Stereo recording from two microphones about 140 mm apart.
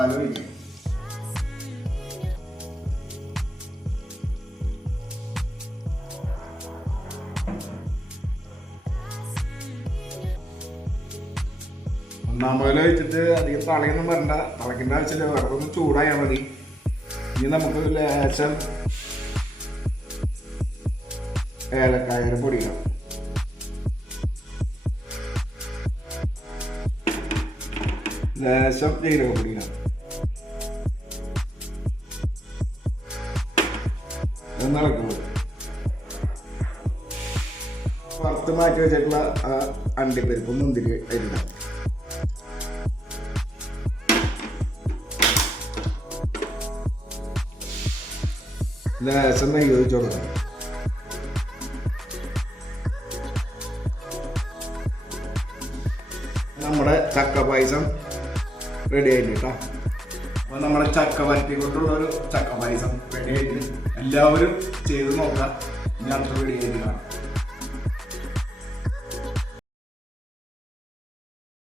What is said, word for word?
ആലോചിക്കും. ഒന്നാമത് വെച്ചിട്ട് അധികം തളയൊന്നും വരണ്ട, തിളയ്ക്കേണ്ട ആവശ്യമില്ല, വെറുതെ ഒന്ന് ചൂടായാൽ മതി. ഇനി നമുക്ക് ലേശം ഏലക്കായ പൊടിക്കണം. ലേശം ജീരക പൊടിക്കണം. എന്നിളക്കുന്നത് വറുത്ത് മാറ്റി വെച്ചിട്ടുള്ള ആ അണ്ടിപ്പരിപ്പ് മുന്തിരി അരിഞ്ഞ ലേശം നെയ്യ് ഒഴിച്ച് കൊടുക്കണം. നമ്മുടെ ചക്ക പായസം റെഡി ആയിട്ട് കേട്ടോ. അപ്പോൾ നമ്മുടെ ചക്ക വരട്ടി കൊണ്ടുള്ളൊരു ചക്ക പായസം റെഡി ആയിട്ട് എല്ലാവരും ചെയ്ത് നോക്കാം. ഇനി അടുത്ത റെഡി ആയിട്ട് കാണാം.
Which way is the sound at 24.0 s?
Centre (ahead or behind).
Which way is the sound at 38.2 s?
25° left (ahead or behind).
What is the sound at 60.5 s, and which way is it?
Speech, 10° left (ahead or behind).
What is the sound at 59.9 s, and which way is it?
Music, centre (ahead or behind).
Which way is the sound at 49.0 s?
20° left (ahead or behind).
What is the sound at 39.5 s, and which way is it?
Speech, 15° left (ahead or behind).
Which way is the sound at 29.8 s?
5° right (ahead or behind).